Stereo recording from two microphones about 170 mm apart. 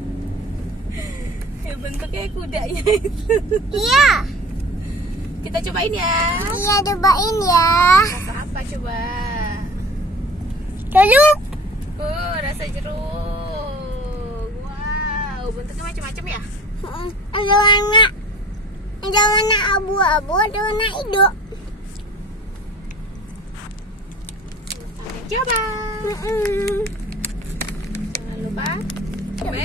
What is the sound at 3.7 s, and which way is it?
A child's voice, centre (ahead or behind).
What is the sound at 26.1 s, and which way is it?
Speech, 15° left (ahead or behind).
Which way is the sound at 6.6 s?
20° left (ahead or behind).